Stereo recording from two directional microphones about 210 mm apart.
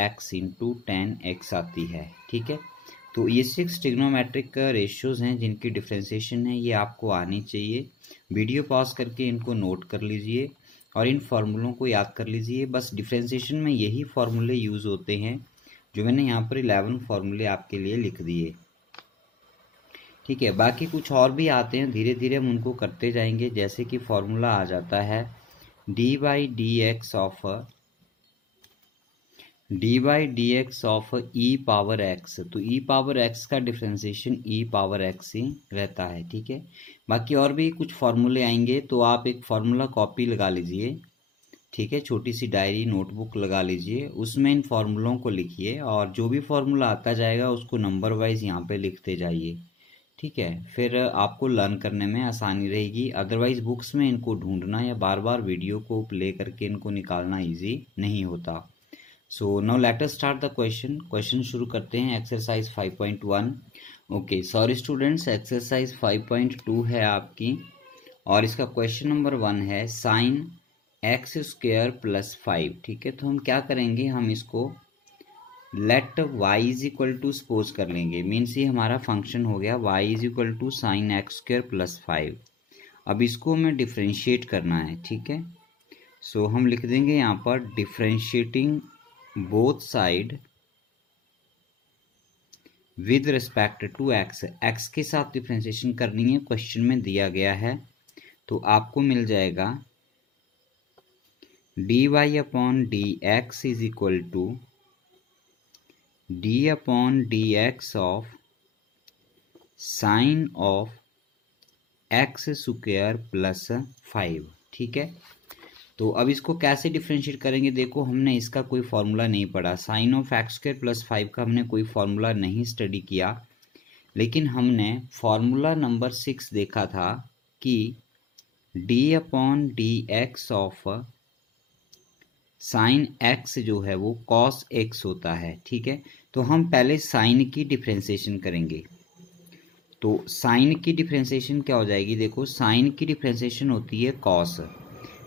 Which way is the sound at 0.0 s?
35° left (ahead or behind).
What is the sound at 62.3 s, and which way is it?
Speech, 30° left (ahead or behind).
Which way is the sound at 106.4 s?
45° left (ahead or behind).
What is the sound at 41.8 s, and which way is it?
Speech, 35° left (ahead or behind).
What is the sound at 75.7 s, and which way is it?
Speech, 40° left (ahead or behind).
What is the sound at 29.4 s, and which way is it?
Speech, 35° left (ahead or behind).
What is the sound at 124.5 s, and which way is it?
Speech, 35° left (ahead or behind).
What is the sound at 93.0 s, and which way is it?
Speech, 45° left (ahead or behind).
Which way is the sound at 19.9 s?
40° left (ahead or behind).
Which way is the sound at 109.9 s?
40° left (ahead or behind).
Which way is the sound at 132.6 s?
40° left (ahead or behind).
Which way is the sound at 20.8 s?
40° left (ahead or behind).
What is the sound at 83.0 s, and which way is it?
Speech, 40° left (ahead or behind).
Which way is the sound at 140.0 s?
45° left (ahead or behind).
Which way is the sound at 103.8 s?
45° left (ahead or behind).